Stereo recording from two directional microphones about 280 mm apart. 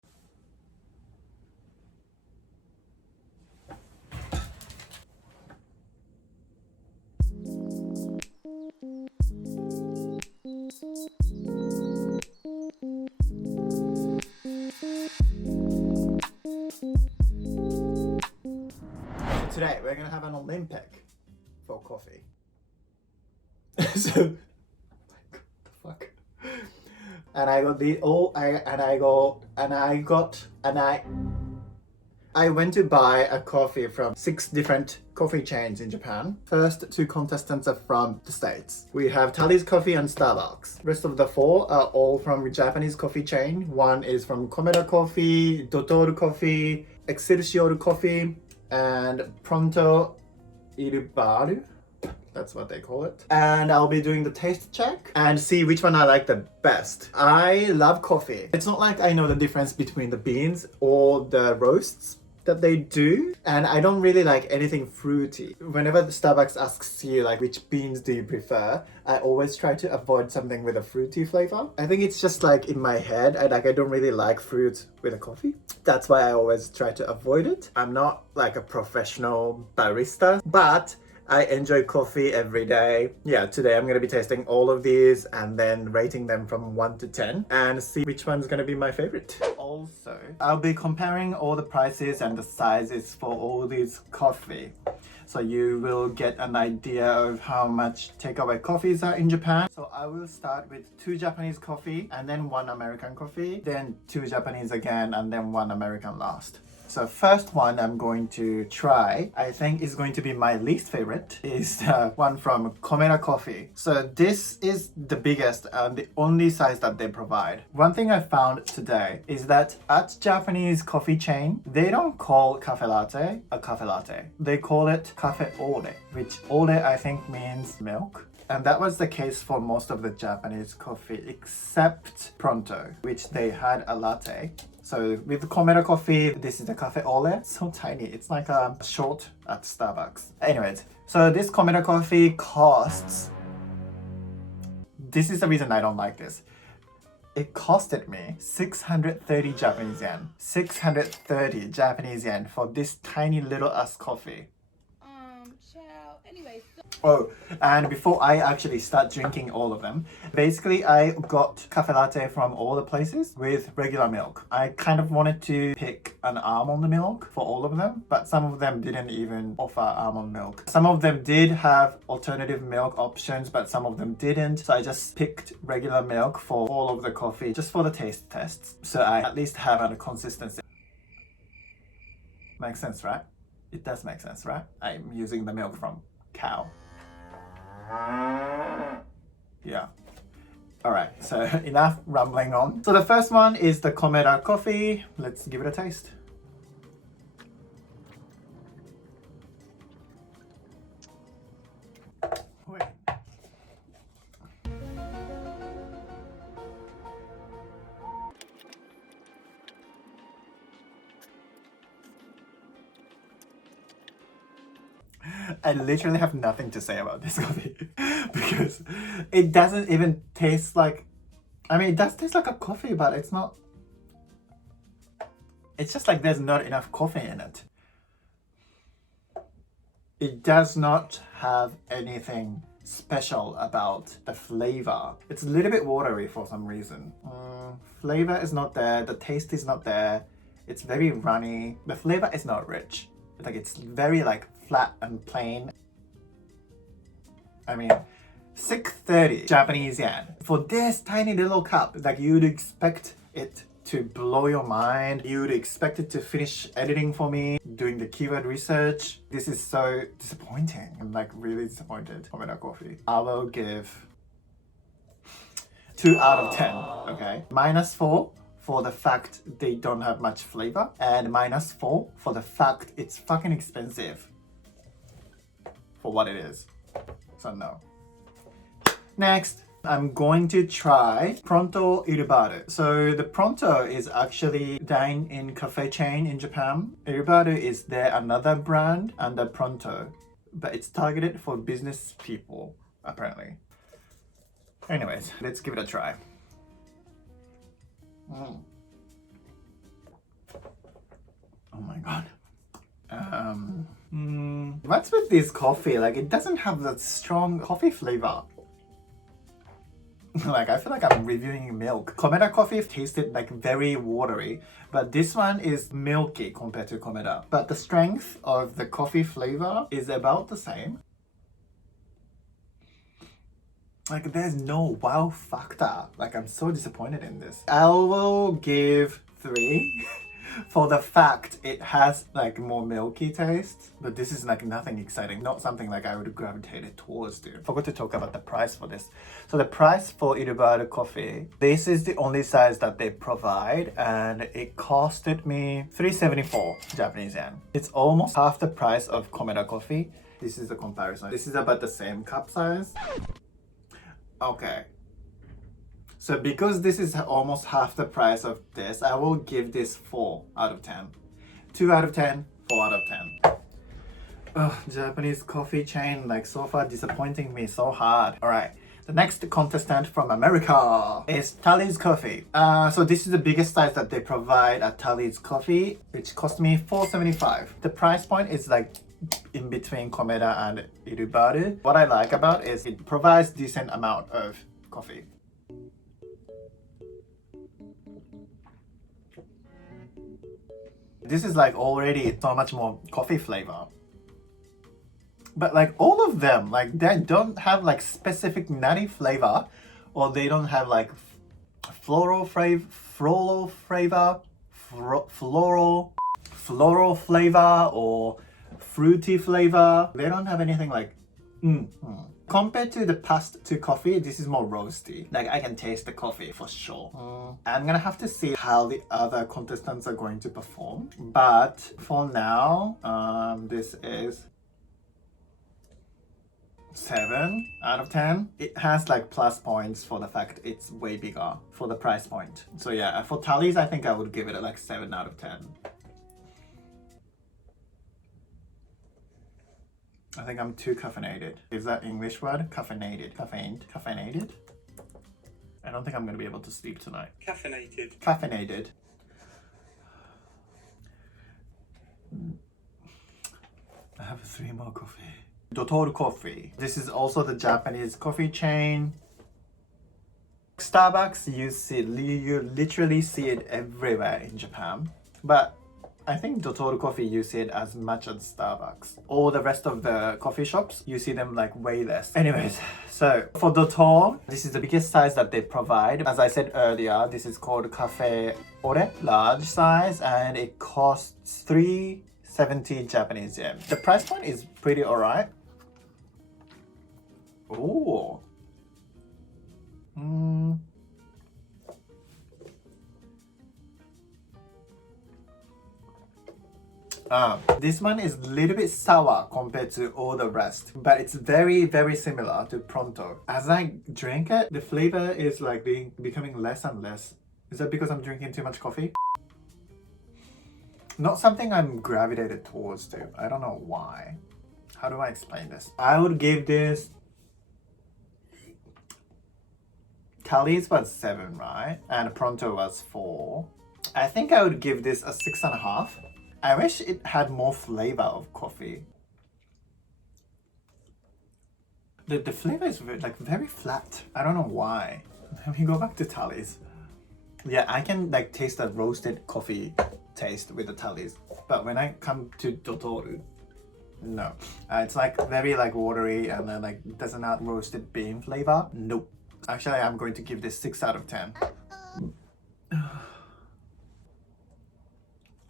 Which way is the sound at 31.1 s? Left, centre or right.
Centre.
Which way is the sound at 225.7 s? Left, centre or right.
Centre.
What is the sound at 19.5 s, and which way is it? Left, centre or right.
Speech, centre.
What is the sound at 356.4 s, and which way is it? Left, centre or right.
Speech, centre.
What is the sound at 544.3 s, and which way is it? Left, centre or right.
Speech, centre.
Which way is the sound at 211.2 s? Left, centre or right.
Centre.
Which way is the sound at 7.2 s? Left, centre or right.
Centre.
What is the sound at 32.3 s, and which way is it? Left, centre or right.
Speech, centre.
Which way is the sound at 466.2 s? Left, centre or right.
Centre.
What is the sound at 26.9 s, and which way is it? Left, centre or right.
Speech, centre.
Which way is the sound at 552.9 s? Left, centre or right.
Centre.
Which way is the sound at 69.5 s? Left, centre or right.
Centre.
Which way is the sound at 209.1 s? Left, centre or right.
Centre.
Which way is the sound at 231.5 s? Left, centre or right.
Centre.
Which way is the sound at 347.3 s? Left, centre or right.
Centre.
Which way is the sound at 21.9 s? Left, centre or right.
Centre.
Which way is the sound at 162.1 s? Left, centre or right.
Centre.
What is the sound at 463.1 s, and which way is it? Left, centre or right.
Speech, centre.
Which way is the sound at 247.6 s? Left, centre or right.
Centre.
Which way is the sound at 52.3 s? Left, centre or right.
Centre.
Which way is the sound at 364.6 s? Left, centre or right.
Centre.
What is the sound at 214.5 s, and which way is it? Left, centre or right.
Speech, centre.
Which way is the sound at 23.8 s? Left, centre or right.
Centre.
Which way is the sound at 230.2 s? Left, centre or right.
Centre.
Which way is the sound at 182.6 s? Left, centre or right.
Centre.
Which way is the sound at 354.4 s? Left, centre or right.
Centre.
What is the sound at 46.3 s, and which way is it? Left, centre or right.
Speech, centre.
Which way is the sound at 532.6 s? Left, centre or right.
Centre.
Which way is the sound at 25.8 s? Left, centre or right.
Centre.